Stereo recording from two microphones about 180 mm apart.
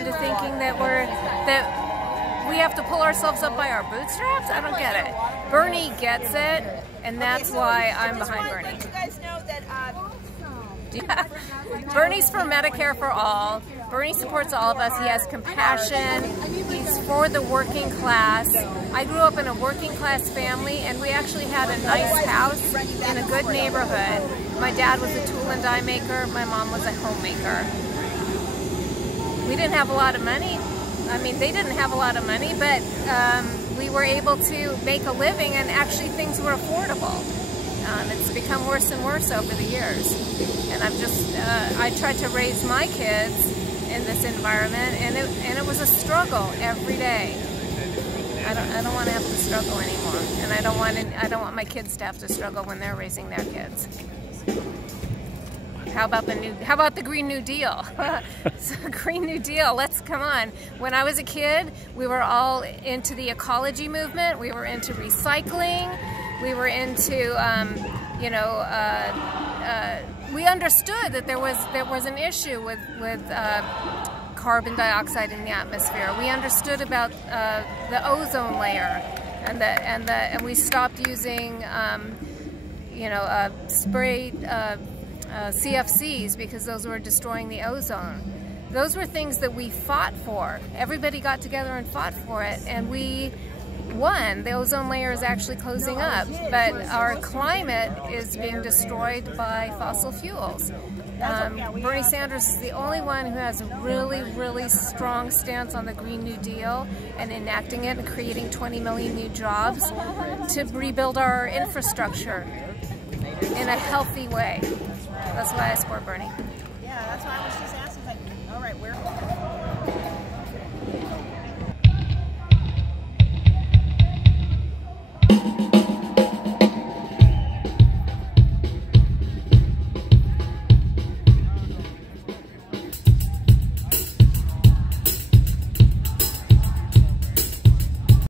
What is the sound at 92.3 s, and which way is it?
A woman's voice, 5° right (ahead or behind).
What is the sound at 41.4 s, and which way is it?
Speech, 5° right (ahead or behind).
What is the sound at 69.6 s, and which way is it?
Speech, centre (ahead or behind).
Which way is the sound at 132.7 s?
30° left (ahead or behind).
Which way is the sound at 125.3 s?
35° left (ahead or behind).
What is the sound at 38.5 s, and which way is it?
Speech, 5° right (ahead or behind).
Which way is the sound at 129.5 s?
30° left (ahead or behind).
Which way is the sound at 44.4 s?
Centre (ahead or behind).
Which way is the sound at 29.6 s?
5° right (ahead or behind).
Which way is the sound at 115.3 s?
5° right (ahead or behind).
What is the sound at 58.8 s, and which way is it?
Speech, 5° right (ahead or behind).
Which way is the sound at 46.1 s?
Centre (ahead or behind).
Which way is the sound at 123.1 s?
5° right (ahead or behind).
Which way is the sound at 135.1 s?
30° left (ahead or behind).